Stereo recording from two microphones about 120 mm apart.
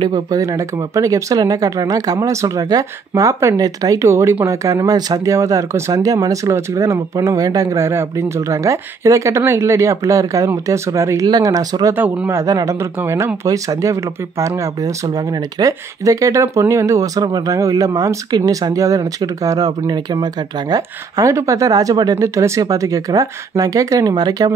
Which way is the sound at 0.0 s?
30° right (ahead or behind).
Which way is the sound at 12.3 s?
25° right (ahead or behind).